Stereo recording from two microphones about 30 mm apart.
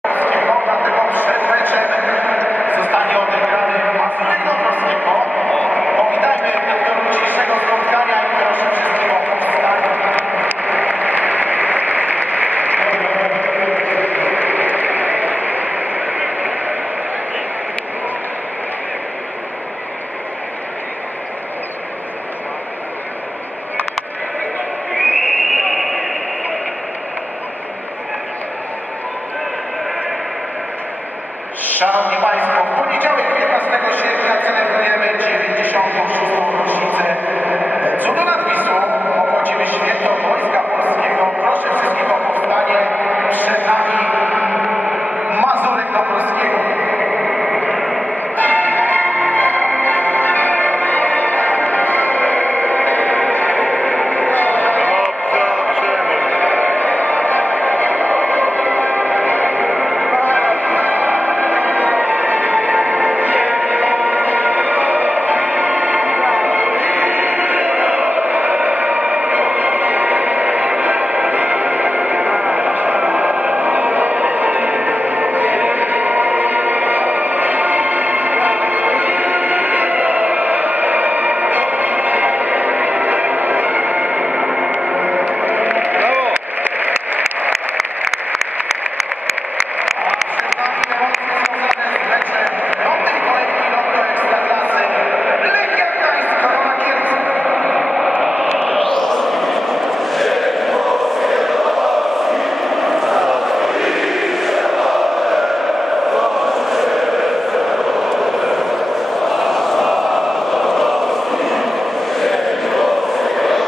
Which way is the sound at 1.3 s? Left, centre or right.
Right.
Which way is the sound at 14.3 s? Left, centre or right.
Right.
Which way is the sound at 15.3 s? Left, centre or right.
Right.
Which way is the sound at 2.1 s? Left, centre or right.
Left.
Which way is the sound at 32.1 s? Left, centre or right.
Right.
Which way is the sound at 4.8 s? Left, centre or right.
Left.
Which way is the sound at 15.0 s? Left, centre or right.
Right.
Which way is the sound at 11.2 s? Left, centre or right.
Right.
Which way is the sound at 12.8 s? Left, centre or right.
Left.